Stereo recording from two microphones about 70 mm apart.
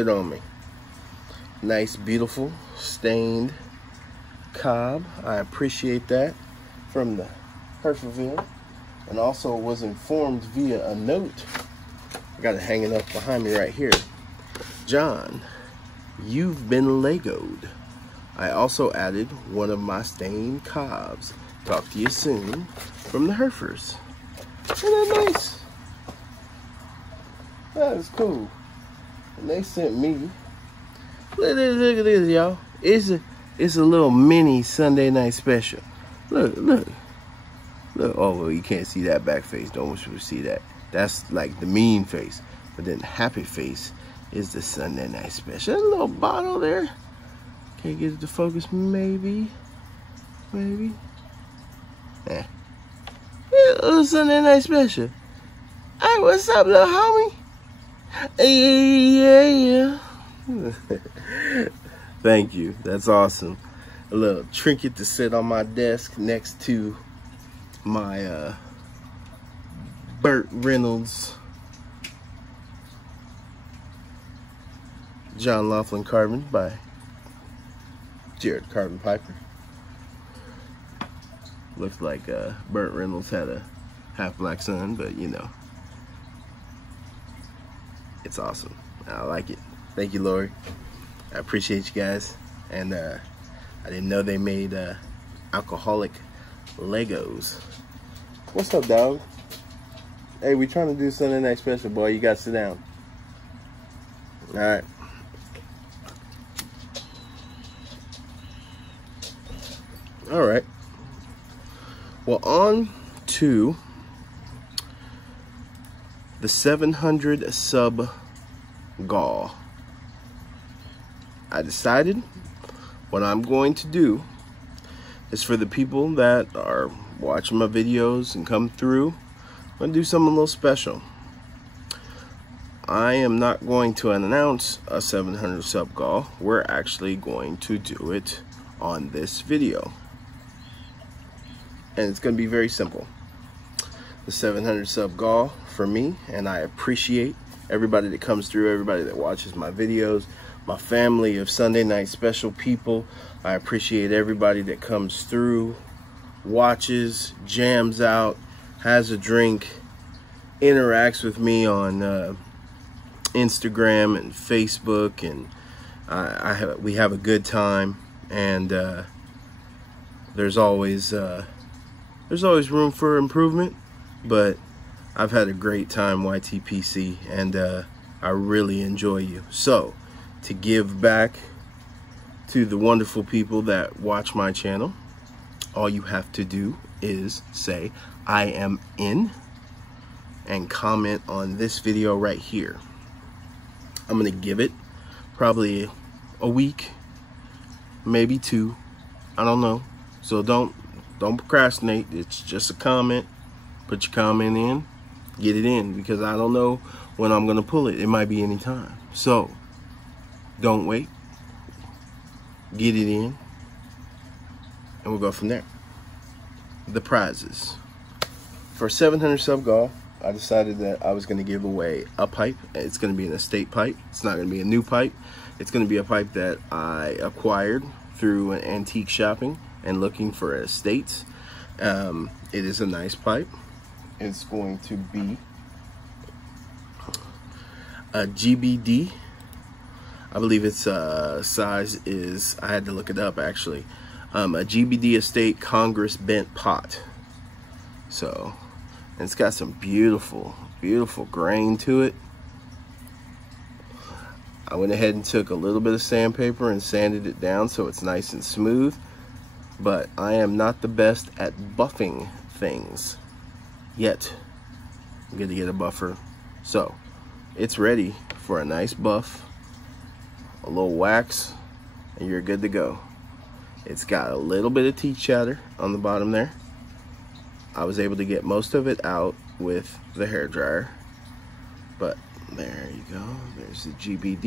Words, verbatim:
on me. Nice, beautiful, stained cob. I appreciate that from the Herefordville, and also was informed via a note. I got it hanging up behind me right here. John, you've been Legoed. I also added one of my stained cobs. Talk to you soon from the Herefers. Isn't that nice? That is cool. And they sent me, look, look, look at this, y'all. It's a, it's a little mini Sunday night special. Look, look, look. Oh, well, you can't see that back face. Don't want you to see that. That's like the mean face. But then the happy face is the Sunday night special. That little bottle there. Can't get it to focus. Maybe, maybe. Eh. Yeah, a little Sunday night special. Hey, what's up, little homie? Yeah, yeah, yeah. Thank you. That's awesome. A little trinket to sit on my desk next to my uh, Burt Reynolds John Laughlin Carbon by Jared Carbon Piper. Looks like uh, Burt Reynolds had a half black son, but you know. It's awesome. I like it. Thank you, Lori. I appreciate you guys. And uh, I didn't know they made uh, alcoholic Legos. What's up, dog? Hey, we trying to do Sunday night special, boy. You got to sit down. All right. All right. Well, on to the seven hundred sub Gaw. I decided what I'm going to do is for the people that are watching my videos and come through, I'm going to do something a little special. I am not going to announce a seven hundred sub Gaw. We're actually going to do it on this video. And it's going to be very simple. The seven hundred sub Gaw for me, and I appreciate everybody that comes through, everybody that watches my videos, my family of Sunday night special people. I appreciate everybody that comes through, watches, jams out, has a drink, interacts with me on uh, Instagram and Facebook, and I, I have, we have a good time. And uh, there's always uh, there's always room for improvement, but I've had a great time, Y T P C, and uh, I really enjoy you. So, to give back to the wonderful people that watch my channel, all you have to do is say, I am in, and comment on this video right here. I'm gonna give it probably a week, maybe two, I don't know. So don't, don't procrastinate. It's just a comment. Put your comment in, get it in, because I don't know when I'm gonna pull it. It might be any time. So don't wait. Get it in, and we'll go from there. The prizes for seven hundred sub Gaw. I decided that I was gonna give away a pipe. It's gonna be an estate pipe. It's not gonna be a new pipe. It's gonna be a pipe that I acquired through an antique shopping and looking for estates. Um, it is a nice pipe. It's going to be a G B D. I believe its uh, size is, I had to look it up actually, um, a G B D Estate Congress bent pot. So, and it's got some beautiful, beautiful grain to it. I went ahead and took a little bit of sandpaper and sanded it down so it's nice and smooth. But I am not the best at buffing things yet. I'm gonna get a buffer. So it's ready for a nice buff, a little wax, and you're good to go. It's got a little bit of teeth chatter on the bottom there. I was able to get most of it out with the hairdryer, but there you go. There's the G B D.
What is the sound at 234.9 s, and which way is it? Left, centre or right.
Speech, left.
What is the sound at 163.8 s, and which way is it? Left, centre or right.
Speech, right.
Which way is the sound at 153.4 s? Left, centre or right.
Centre.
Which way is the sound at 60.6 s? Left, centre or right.
Right.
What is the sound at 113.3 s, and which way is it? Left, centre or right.
Speech, centre.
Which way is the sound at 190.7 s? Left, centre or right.
Centre.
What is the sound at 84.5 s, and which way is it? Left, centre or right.
Speech, centre.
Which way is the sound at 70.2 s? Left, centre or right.
Centre.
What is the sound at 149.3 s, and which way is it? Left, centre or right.
Speech, right.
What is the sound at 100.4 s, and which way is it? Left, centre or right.
Speech, right.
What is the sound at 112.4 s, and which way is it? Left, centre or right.
Speech, right.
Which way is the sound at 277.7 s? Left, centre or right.
Centre.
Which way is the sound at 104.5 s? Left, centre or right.
Right.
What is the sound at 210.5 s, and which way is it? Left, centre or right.
Speech, right.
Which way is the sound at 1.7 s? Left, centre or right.
Centre.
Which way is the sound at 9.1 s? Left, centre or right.
Centre.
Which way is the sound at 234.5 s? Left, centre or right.
Centre.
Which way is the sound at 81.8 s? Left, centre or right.
Left.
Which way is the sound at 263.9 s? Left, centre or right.
Centre.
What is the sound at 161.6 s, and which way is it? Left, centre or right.
Speech, centre.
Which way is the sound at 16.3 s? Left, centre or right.
Centre.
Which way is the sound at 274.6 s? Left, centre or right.
Centre.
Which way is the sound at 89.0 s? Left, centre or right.
Right.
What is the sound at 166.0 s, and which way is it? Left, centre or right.
Speech, right.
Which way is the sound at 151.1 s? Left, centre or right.
Centre.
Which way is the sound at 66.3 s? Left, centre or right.
Centre.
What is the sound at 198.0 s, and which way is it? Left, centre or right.
Speech, centre.